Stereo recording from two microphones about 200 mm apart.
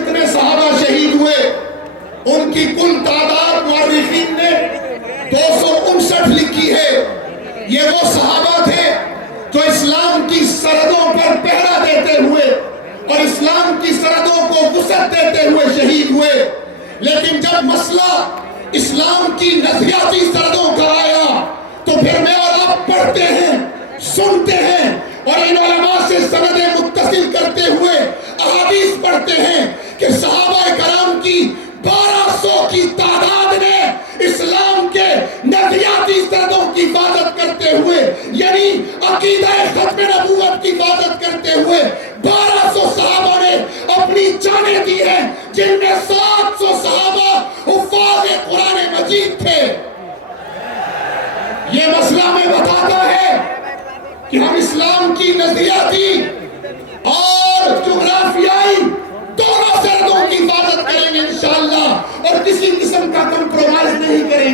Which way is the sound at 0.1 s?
60° left (ahead or behind).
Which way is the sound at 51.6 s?
60° left (ahead or behind).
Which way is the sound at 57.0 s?
60° left (ahead or behind).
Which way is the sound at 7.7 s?
55° left (ahead or behind).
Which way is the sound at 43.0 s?
60° left (ahead or behind).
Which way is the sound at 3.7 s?
55° left (ahead or behind).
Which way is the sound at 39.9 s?
60° left (ahead or behind).